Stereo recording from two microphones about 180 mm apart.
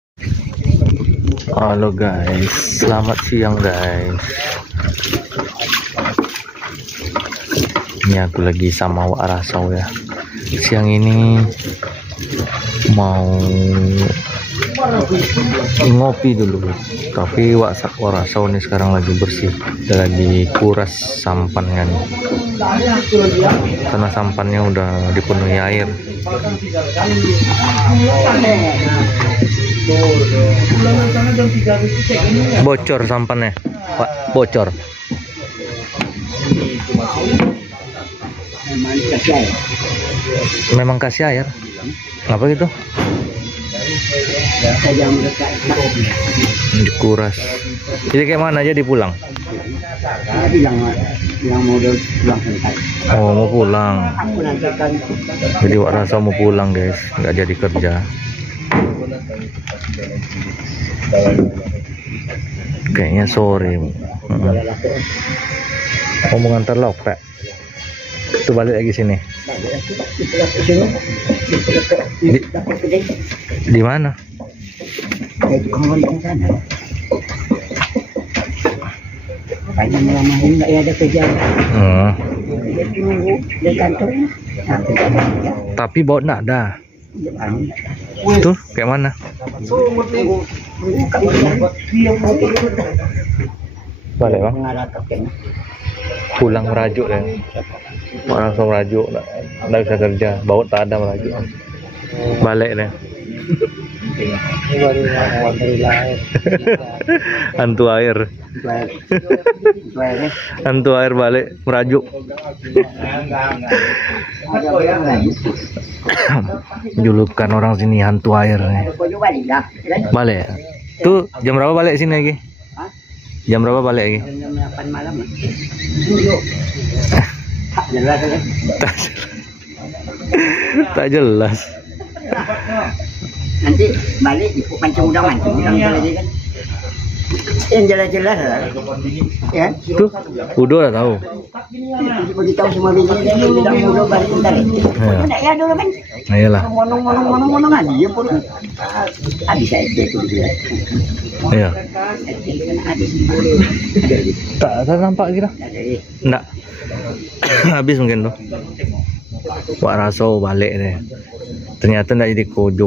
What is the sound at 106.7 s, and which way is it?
Speech, 20° left (ahead or behind).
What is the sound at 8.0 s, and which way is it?
Speech, 10° left (ahead or behind).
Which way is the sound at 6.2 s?
15° right (ahead or behind).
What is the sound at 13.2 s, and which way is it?
Speech, 5° right (ahead or behind).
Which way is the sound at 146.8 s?
5° right (ahead or behind).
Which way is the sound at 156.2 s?
Centre (ahead or behind).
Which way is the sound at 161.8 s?
10° left (ahead or behind).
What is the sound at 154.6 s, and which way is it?
A man's voice, 5° right (ahead or behind).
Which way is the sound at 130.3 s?
15° left (ahead or behind).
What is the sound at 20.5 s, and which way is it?
Speech, 5° right (ahead or behind).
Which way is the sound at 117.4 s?
10° left (ahead or behind).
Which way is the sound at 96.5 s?
Centre (ahead or behind).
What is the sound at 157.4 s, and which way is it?
Speech, 35° left (ahead or behind).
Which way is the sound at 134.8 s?
Centre (ahead or behind).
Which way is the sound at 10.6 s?
5° left (ahead or behind).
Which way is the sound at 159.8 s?
15° left (ahead or behind).